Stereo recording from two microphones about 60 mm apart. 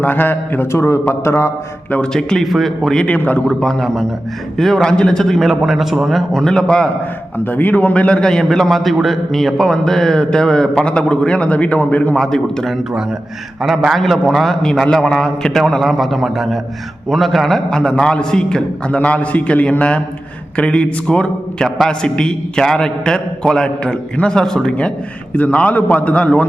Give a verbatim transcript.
நகை, ஏதாச்சும் ஒரு பத்திரம், இல்லை ஒரு செக் லீஃபு, ஒரு ஏடிஎம் கார்டு கொடுப்பாங்க. ஆமாங்க. இதே ஒரு அஞ்சு லட்சத்துக்கு மேலே போனால் என்ன சொல்லுவாங்க, ஒன்றும் இல்லைப்பா அந்த வீடு உன் பேரில் இருக்கா, என் பேரில் மாற்றி கொடு, நீ எப்போ வந்து தேவை பணத்தை கொடுக்குறியோ அந்த வீட்டை உன் பேருக்கு மாற்றி கொடுத்துறேன்ட்டுருவாங்க. ஆனால் பேங்கில் போனால் நீ நல்லவனா கெட்டவனெல்லாம் பார்க்க மாட்டாங்க. உனக்கான அந்த நாலு சீக்கள், அந்த நாலு சீக்கள் என்ன? Credit score, capacity, character, collateral. என்ன சார் சொல்கிறீங்க? இது நாலு பார்த்து தான் லோன்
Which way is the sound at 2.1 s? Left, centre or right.
Centre.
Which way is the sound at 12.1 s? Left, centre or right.
Centre.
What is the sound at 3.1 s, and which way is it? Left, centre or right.
Speech, left.